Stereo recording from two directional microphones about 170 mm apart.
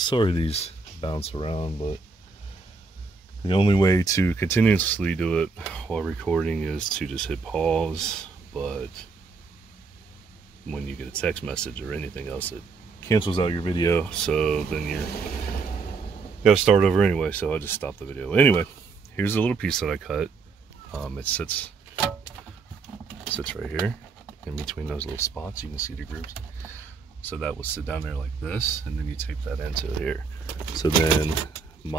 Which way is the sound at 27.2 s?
10° left (ahead or behind).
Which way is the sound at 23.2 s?
10° left (ahead or behind).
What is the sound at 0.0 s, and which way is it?
Speech, 30° left (ahead or behind).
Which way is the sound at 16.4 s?
5° right (ahead or behind).